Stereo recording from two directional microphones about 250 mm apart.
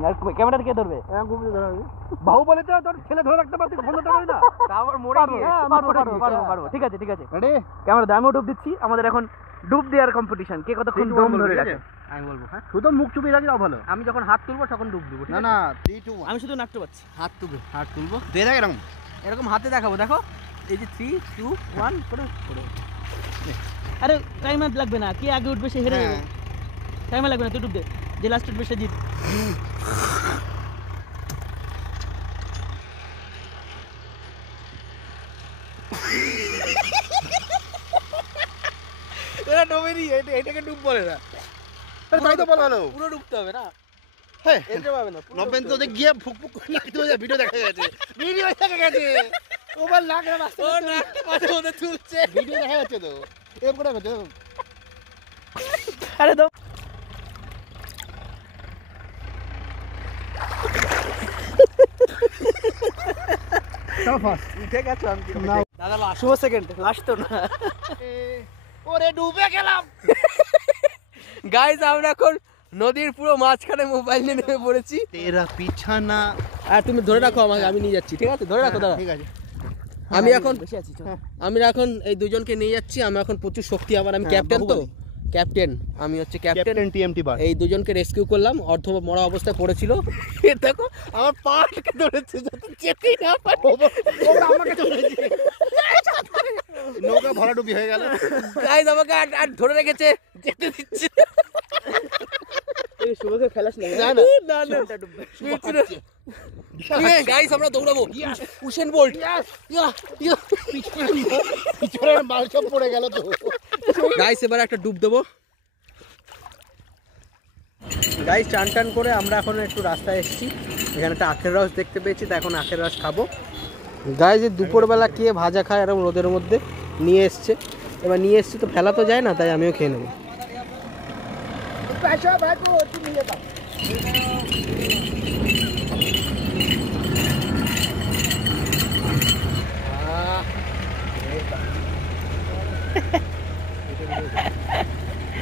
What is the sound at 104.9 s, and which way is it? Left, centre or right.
Speech, left.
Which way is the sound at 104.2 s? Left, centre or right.
Left.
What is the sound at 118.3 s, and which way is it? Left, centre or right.
Speech, centre.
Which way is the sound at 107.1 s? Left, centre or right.
Left.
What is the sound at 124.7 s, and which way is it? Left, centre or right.
Speech, centre.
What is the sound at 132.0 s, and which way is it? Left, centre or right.
Vehicle, right.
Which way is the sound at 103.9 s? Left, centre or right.
Left.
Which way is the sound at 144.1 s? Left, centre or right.
Centre.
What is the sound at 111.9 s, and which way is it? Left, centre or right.
Speech, left.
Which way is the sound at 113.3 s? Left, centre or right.
Left.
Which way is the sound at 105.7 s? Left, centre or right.
Left.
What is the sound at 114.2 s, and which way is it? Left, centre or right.
Speech, left.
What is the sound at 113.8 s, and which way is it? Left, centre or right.
Speech, left.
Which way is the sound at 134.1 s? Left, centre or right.
Right.